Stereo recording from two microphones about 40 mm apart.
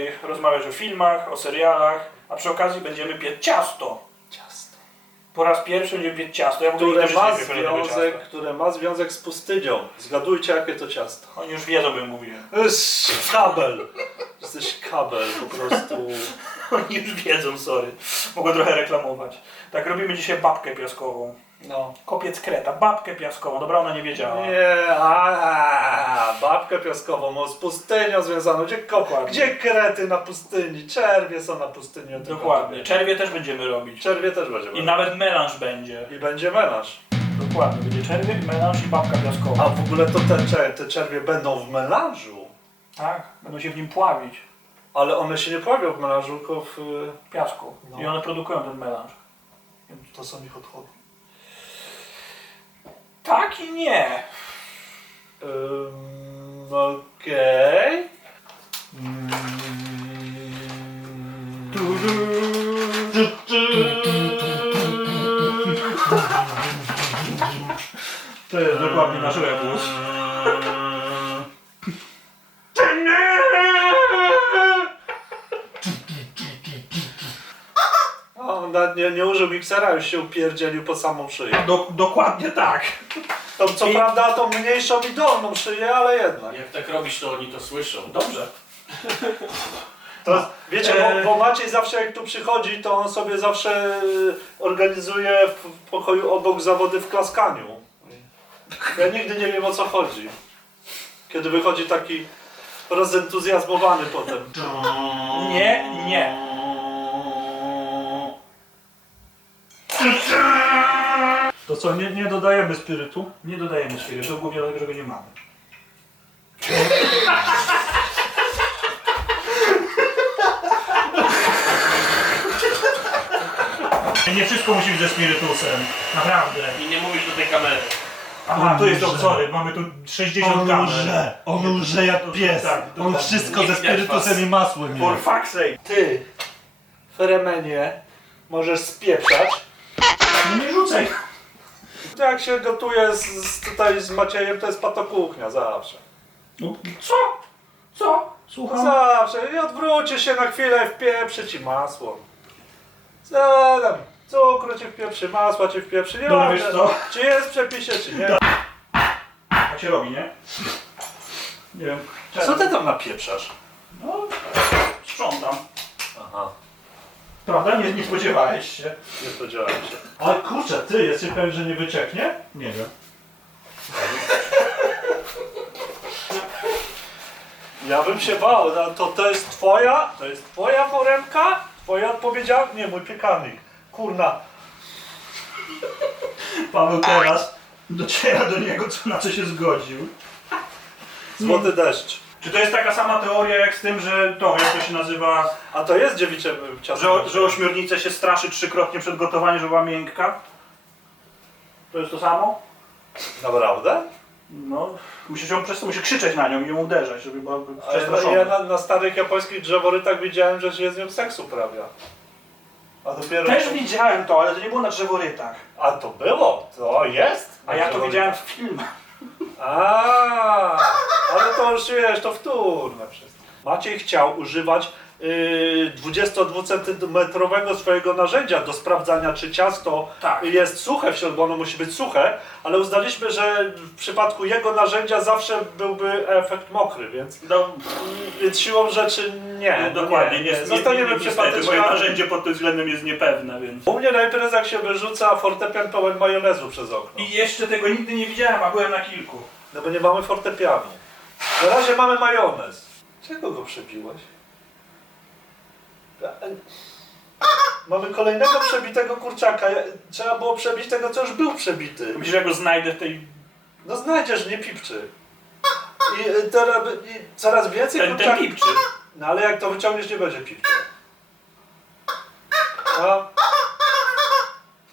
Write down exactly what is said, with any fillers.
rozmawiać o filmach, o serialach, a przy okazji będziemy piec ciasto. Ciasto. Po raz pierwszy będziemy piec ciasto. Ja które, ma związek, które ma związek z pustynią. Zgadujcie, jakie to ciasto. Oni już wiedzą, bym mówił. To jest kabel. Jesteś kabel po prostu. Oni już wiedzą, sorry. Mogę trochę reklamować. Tak, robimy dzisiaj babkę piaskową. No. Kopiec kreta, babkę piaskową. Dobra, ona nie wiedziała. Nie, a, babkę piaskową, z pustynią związaną. Gdzie, gdzie krety na pustyni? Czerwie są na pustyni. Dokładnie. Czerwie też będziemy robić. Czerwie też będziemy I robić. nawet melanż będzie. I będzie melanż. Dokładnie. Będzie czerwie, melanż i babka piaskowa. A w ogóle to te, te czerwie będą w melanżu? Tak, będą się w nim pławić. Ale one się nie pławią w melanżu, tylko w piasku. No. I one produkują ten melanż. To są ich odchody. Tak i nie. Um, Okej. To jest dokładnie nasz rebus. Nie, nie użył miksera, już się upierdzielił po samą szyję. Do, dokładnie tak. To, co I... prawda tą mniejszą i dolną szyję, ale jednak. Jak tak robisz, to oni to słyszą. Dobrze. To, no. Wiecie, e... bo, bo Maciej zawsze jak tu przychodzi, to on sobie zawsze organizuje w pokoju obok zawody w klaskaniu. Ja nigdy nie wiem, o co chodzi. Kiedy wychodzi taki rozentuzjazmowany potem. Nie, nie. To co, nie, nie dodajemy spirytu? Nie dodajemy spirytu, głównie dlatego, że go nie mamy. Nie wszystko musi być ze spirytusem, naprawdę. I nie mówisz do tej kamery. Aha, tu jest, sorry, mamy tu sześćdziesiąt kamer. On łże, on łże jak pies. Tak, on wszystko ze spirytusem i masłem. For fuck's sake. Ty, Feremenie, możesz spieprzać. No nie rzucaj. Jak się gotuje z, z, tutaj z Maciejem, to jest patokuchnia, zawsze. No, co? Co? Słucham? Zawsze. I odwróćcie się na chwilę, wpieprzy ci masło. Co tam? Cukru ci wpieprzy, masła ci wpieprzy. Nie no, wiesz co? Czy jest w przepisie, czy nie? Tak się robi, nie? Nie wiem. Co ty tam napieprzasz? No, sprzątam. Aha. Prawda? Nie, nie spodziewałeś się. Nie spodziewałem się. Ale kurczę, ty jesteś pewien, że nie wycieknie? Nie wiem. Ja bym się bał, to, to jest twoja, to jest twoja foremka, twoja odpowiedzialność, nie mój piekarnik. Kurna. Paweł teraz dociera do niego, co, na co się zgodził. Złoty deszcz. Czy to jest taka sama teoria jak z tym, że to, jak to się nazywa... A to jest dziewicze ciasto. Że, że ośmiornicę się straszy trzykrotnie przed gotowaniem, żeby była miękka? To jest to samo? Naprawdę? No, musisz ją przez to, musisz krzyczeć na nią i ją uderzać, żeby była przestraszona. Ja na, na starych japońskich drzeworytach widziałem, że się z nią seks uprawia. A dopiero Też to... widziałem to, ale to nie było na drzeworytach. A to było? To jest? A ja to widziałem w filmach. A, ale to już wiesz, to wtórne wszystko. Maciej chciał używać yy, dwudziestodwucentymetrowego swojego narzędzia do sprawdzania, czy ciasto tak. jest suche w środku, bo ono musi być suche, ale uznaliśmy, że w przypadku jego narzędzia zawsze byłby efekt mokry, więc, no, więc siłą rzeczy nie. No, dokładnie, nie, nie, nie. Zostaniemy przy patyczkach. Moje narzędzie pod tym względem jest niepewne, więc... U mnie na imprezach się wyrzuca fortepian pełen majonezu przez okno. I jeszcze tego nigdy nie widziałem, a byłem na kilku. No bo nie mamy fortepianu. Na razie mamy majonez. Czego go przebiłeś? Mamy kolejnego przebitego kurczaka. Trzeba było przebić tego, co już był przebity. Myślisz, że ja go znajdę w tej... No znajdziesz, nie pipczy. I, teraz, i coraz więcej ten, kurczaków... Ten pipczy. No ale jak to wyciągniesz, nie będzie pipczy. A...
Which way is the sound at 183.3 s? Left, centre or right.
Centre.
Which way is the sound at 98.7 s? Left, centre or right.
Centre.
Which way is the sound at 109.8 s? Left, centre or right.
Centre.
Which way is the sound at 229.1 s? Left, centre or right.
Centre.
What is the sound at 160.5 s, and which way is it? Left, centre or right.
Snort, centre.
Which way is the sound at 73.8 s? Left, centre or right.
Centre.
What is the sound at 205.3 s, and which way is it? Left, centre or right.
Speech, centre.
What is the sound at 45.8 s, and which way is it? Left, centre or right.
Speech, centre.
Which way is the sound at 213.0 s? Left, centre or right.
Centre.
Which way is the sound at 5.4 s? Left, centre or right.
Centre.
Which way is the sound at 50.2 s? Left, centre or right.
Centre.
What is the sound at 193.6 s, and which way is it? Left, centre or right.
Speech, centre.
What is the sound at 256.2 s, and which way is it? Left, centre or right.
Speech, centre.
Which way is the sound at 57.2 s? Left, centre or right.
Centre.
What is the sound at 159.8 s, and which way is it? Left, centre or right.
Speech, centre.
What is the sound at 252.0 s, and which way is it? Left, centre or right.
Speech, centre.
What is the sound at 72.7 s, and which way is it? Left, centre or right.
Dog, centre.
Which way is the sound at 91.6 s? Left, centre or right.
Centre.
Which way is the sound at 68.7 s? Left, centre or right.
Centre.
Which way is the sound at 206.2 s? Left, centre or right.
Centre.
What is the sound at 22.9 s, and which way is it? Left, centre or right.
Speech, centre.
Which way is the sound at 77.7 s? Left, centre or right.
Centre.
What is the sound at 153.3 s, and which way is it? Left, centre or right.
Speech, centre.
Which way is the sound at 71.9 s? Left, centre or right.
Centre.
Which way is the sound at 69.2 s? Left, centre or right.
Centre.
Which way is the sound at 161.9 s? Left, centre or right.
Centre.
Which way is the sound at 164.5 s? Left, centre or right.
Centre.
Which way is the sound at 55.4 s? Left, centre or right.
Centre.